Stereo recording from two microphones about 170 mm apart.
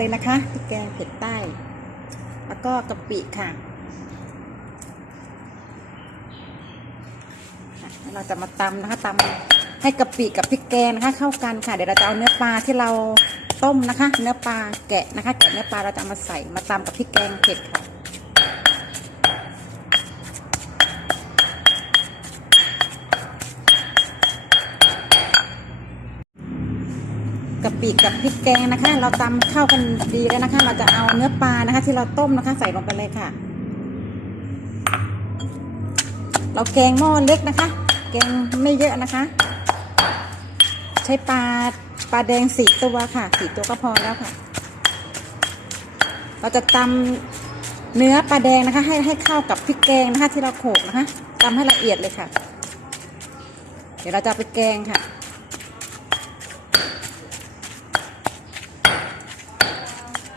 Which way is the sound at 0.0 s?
15° right (ahead or behind).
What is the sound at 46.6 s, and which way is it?
Speech, 10° right (ahead or behind).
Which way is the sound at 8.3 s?
15° right (ahead or behind).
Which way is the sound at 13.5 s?
10° right (ahead or behind).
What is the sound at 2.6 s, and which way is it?
A woman's voice, 20° right (ahead or behind).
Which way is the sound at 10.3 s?
15° right (ahead or behind).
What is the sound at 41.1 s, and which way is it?
Speech, 15° right (ahead or behind).